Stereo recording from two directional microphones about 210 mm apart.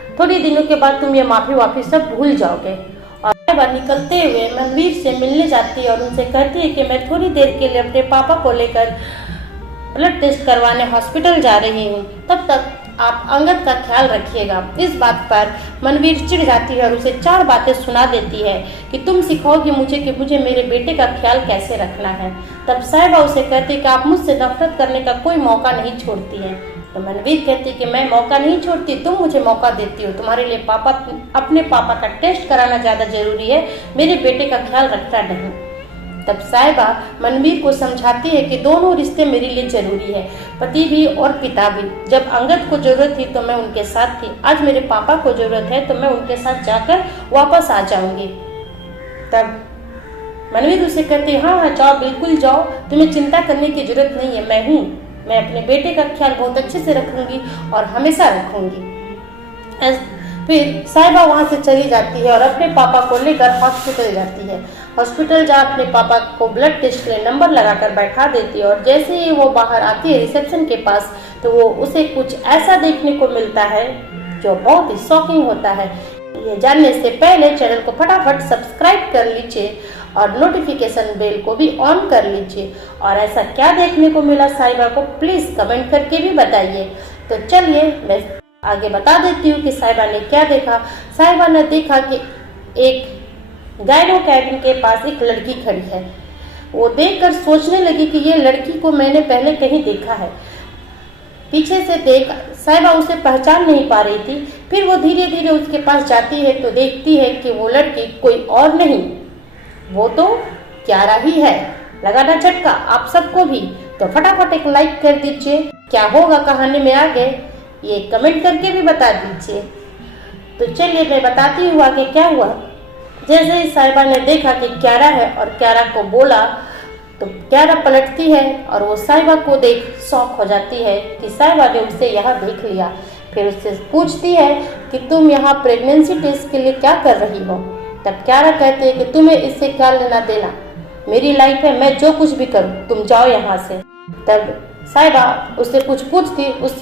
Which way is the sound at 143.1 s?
30° right (ahead or behind).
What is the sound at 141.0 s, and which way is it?
A woman's voice, 30° right (ahead or behind).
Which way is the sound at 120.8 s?
30° right (ahead or behind).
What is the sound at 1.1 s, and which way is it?
A woman's voice, 15° right (ahead or behind).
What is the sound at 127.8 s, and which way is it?
A woman's voice, 35° right (ahead or behind).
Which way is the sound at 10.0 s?
30° right (ahead or behind).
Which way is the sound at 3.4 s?
30° right (ahead or behind).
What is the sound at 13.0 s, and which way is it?
A woman's voice, 25° right (ahead or behind).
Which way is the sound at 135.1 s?
30° right (ahead or behind).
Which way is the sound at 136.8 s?
30° right (ahead or behind).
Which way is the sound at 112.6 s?
35° right (ahead or behind).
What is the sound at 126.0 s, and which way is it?
A woman's voice, 35° right (ahead or behind).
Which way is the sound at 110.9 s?
35° right (ahead or behind).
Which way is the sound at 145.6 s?
30° right (ahead or behind).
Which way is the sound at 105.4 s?
35° right (ahead or behind).